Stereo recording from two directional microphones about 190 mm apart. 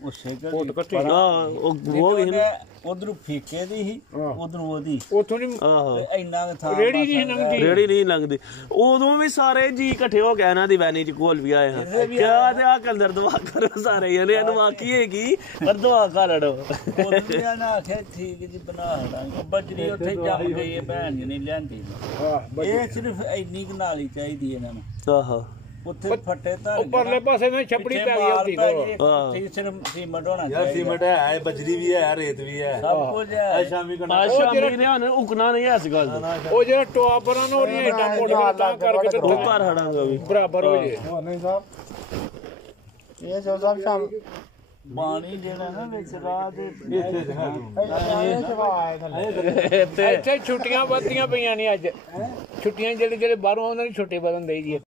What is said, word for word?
ਘੋਟ ਕੱਟੇ ਹਾਂ ਉਹ ਉਧਰੋਂ ਫੀਕੇ ਦੀ ਸੀ ਉਧਰੋਂ ਉਹਦੀ ਉਥੋਂ ਨੀ ਇੰਨਾ ਰੇੜੀ ਨਹੀਂ ਲੰਘਦੀ ਰੇੜੀ ਨਹੀਂ ਲੰਘਦੀ ਉਦੋਂ ਵੀ ਸਾਰੇ ਜੀ ਇਕੱਠੇ ਹੋ ਕੇ ਇਹਨਾਂ ਦੀ ਵੈਨੀ ਚ ਘੋਲ ਵੀ ਆਏ ਹਾਂ ਕਿਆ ਤੇ ਆ ਕਲਰ ਦਵਾ ਕਰੋ ਸਾਰੇ ਇਹਨੇ ਇਹਨੂੰ ਆਖੀ ਹੈਗੀ ਪਰ ਦਵਾ ਕਰ ਅੜੋ ਉਹਨੇ ਨਾ ਆਖਿਆ ਠੀਕ ਜੀ ਬਣਾ ਲਾਂਗੇ ਬਜਰੀ ਉੱਥੇ ਜੰਮ ਗਈ ਹੈ ਭੈਣ ਜੀ ਨੇ ਲਿਆਂਦੀ ਇਹ ਸਿਰਫ ਇੰਨੀ ਕੁ ਨਾਲੀ ਚਾਹੀਦੀ ਇਹਨਾਂ ਨੂੰ ਆਹਾ ਉੱਥੇ ਫੱਟੇ ਤਾਂ ਉੱਪਰਲੇ ਪਾਸੇ में छपड़ी पै गई होती हां सिर्फ सीमेंट होना यार सीमेंट है बजरी भी है रेत भी है सब कुछ है आज शामी करना ओ शामी ने उकना नहीं है इस गल ओ जेड़ा टॉप बना नो और ये मोड़ ता करके तो ऊपर हड़ांगा भी बराबर हो जे नहीं साहब ये जो साहब शाम पानी जेड़ा ना विच रात इथे इथे छुट्टियां बददियां पईयां नहीं अज छुट्टियां जेड़े जेड़े बाहरों उन्हां दी छुट्टी बदन देई जी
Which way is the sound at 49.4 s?
45° left (ahead or behind).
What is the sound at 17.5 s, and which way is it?
Speech, 40° left (ahead or behind).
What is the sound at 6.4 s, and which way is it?
Speech, 45° left (ahead or behind).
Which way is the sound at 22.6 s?
30° left (ahead or behind).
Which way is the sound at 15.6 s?
45° left (ahead or behind).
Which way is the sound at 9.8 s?
40° left (ahead or behind).